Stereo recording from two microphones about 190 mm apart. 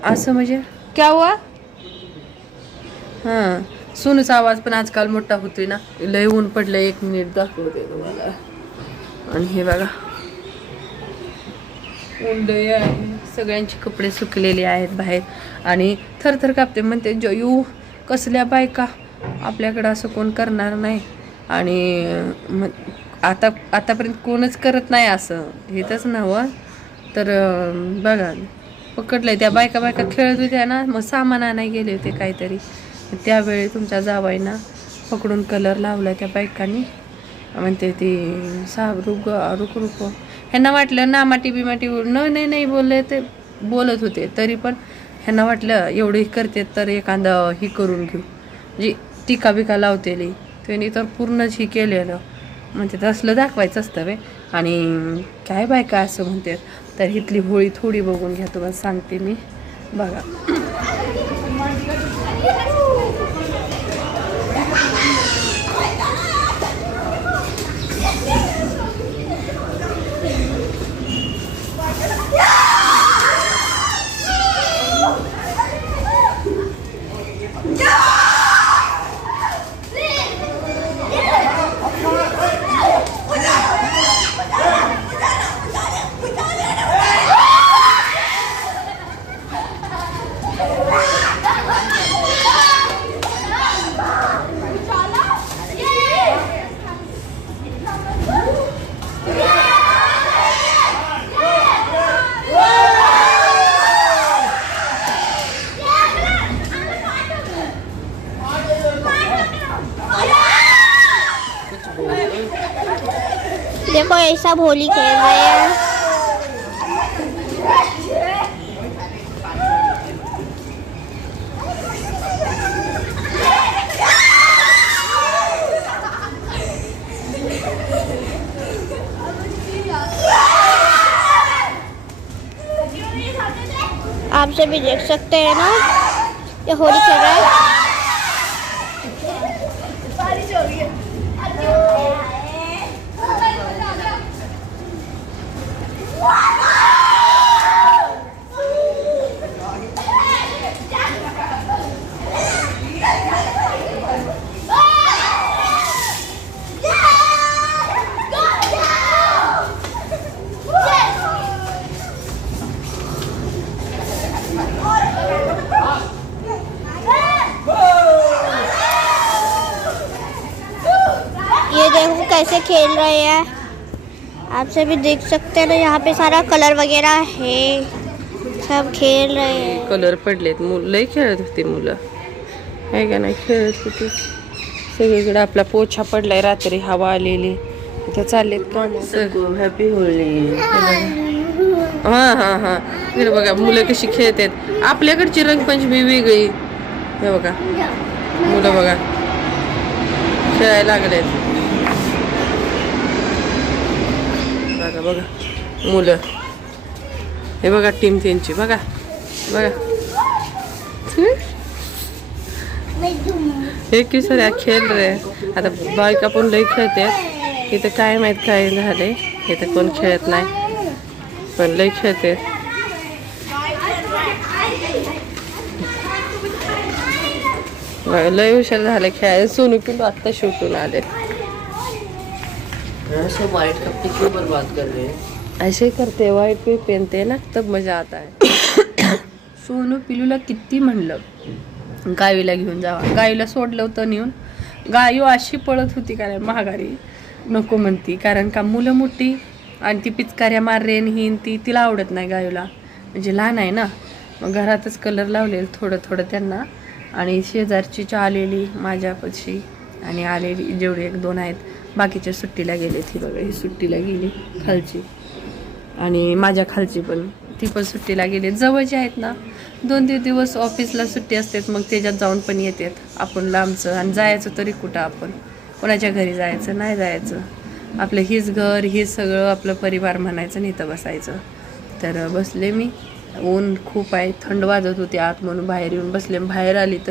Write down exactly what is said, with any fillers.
असं म्हणजे क्या हुआ? हां, सोनूचा आवाज पण आजकाल मोठा होतोय ना. लय ऊन पडलं. एक मिनिट दाखवते तुम्हाला. आणि हे बघा ऊन लय आहे. सगळ्यांचे कपडे सुकलेले आहेत बाहेर आणि थरथर कापते. म्हणते जयू कसल्या बायका, आपल्याकडं असं कोण करणार नाही. आणि आता आतापर्यंत कोणच करत नाही असं हेच नव्हं. तर बघा पकडलंय. त्या बायका बायका खेळत होत्या ना, मग सामान आणाय गेले होते काहीतरी. त्यावेळी तुमच्या जावाईना पकडून कलर लावला त्या बायकांनी. म्हणते ती साब रुक रुक रुक ह्यांना वाटलं नामाटी बिमाटी न नाही नाही बोलले ते बोलत होते. तरी पण ह्यांना वाटलं एवढी करते तर एखादा ही करून घेऊ, म्हणजे टीका बिका लावतेली. त्यांनी तर पूर्णच ही केलेलं. म्हणते तसलं दाखवायचं असतं वे. आणि काय बायका असं म्हणते. तर इथली होळी थोडी बघून घ्या, तुम्हाला सांगते मी. बघा देखो ये सब होली खेल रहे हैं. आप सभी देख सकते हैं ना, ये होली खेल रहा है. ये देखो कैसे खेल रहे हैं. आप सभी देख सकते हैं ना, यहाँ पे सारा कलर वगैरह है. सब खेल रहे हैं. कलर पडलेत. मुलं खेळत होती. मुलं आहे का नाही खेळत होती. सगळीकडे आपला पोछा पडलाय. रात्री हवा आलेली. इथे चाललेत काम. Happy Holy. हां हां हां हे बघा मुलं कशी खेळतात. आपल्याकडची रंगपंचमी वेगळी. हे बघा मुलं बघा खेळायला लागलेत. बघा बघा मुलं. हे बघा टीम त्यांची. बघा बघा एक सर खेळ रे. आता बायका पण लई खेळते. इथं काय माहीत काय झालंय. इथं कोण खेळत नाही पण लई खेळते. लय हुशार झाले खेळायला. सोनू पिल्लू आत्ता शिवतून आले. ऐसे वाइट कपड़े क्यों बर्बाद कर रहे हैं? ऐसे करते वाइट पे पहनते हैं ना तब मजा आता है. सोनू पिल्लूला किती म्हणलं गावीला घेऊन जावा. गावीला सोडलं होतं नेऊन. गाई अशी पळत होती कारण महागारी नको म्हणती. कारण का मुलं मोठी आणि ती पिचकाऱ्या मारेन ही ती तिला आवडत नाही गावीला. म्हणजे लहान आहे ना. मग घरातच कलर लावलेलं थोडं थोडं त्यांना. आणि शेजारची आलेली माझ्यापाशी आणि आलेली जेवढे एक दोन आहेत बाकीच्या सुट्टीला गेले. ती बघा ही सुट्टीला गेली खालची. आणि माझ्या खालची पण ती पण सुट्टीला गेली. जवळचे आहेत ना. दोन तीन दिवस ऑफिसला सुट्टी असतात मग त्याच्यात जाऊन पण येतात. आपण लांबचं आणि जायचं तरी कुठं आपण कोणाच्या घरी जायचं नाही जायचं. आपलं हीच घर हे सगळं आपलं परिवार म्हणायचं नाही तर बसायचं. तर बसले मी. ऊन खूप आहे. थंड वाजत होती आत म्हणून बाहेर येऊन बसले. बाहेर आली तर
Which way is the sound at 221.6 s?
5° right (ahead or behind).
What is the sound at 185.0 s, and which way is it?
Speech, 30° left (ahead or behind).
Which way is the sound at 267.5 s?
Centre (ahead or behind).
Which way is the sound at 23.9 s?
5° right (ahead or behind).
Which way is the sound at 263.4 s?
55° left (ahead or behind).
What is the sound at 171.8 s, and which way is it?
A child's voice, 5° right (ahead or behind).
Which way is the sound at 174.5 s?
5° right (ahead or behind).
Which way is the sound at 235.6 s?
15° right (ahead or behind).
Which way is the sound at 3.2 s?
Centre (ahead or behind).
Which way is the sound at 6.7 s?
20° left (ahead or behind).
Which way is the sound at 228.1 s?
5° right (ahead or behind).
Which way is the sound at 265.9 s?
30° left (ahead or behind).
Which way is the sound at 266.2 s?
15° left (ahead or behind).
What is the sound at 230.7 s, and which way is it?
Speech, 5° right (ahead or behind).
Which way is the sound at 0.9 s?
10° right (ahead or behind).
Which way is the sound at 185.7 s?
5° right (ahead or behind).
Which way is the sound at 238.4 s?
Centre (ahead or behind).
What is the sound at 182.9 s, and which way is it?
A woman's voice, centre (ahead or behind).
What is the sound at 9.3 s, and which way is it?
Speech, 10° left (ahead or behind).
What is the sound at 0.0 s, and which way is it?
A woman's voice, 5° left (ahead or behind).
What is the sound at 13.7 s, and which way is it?
A woman's voice, 10° left (ahead or behind).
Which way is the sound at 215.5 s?
5° right (ahead or behind).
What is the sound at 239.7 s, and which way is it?
Speech, centre (ahead or behind).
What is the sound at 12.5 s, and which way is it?
Speech, 25° right (ahead or behind).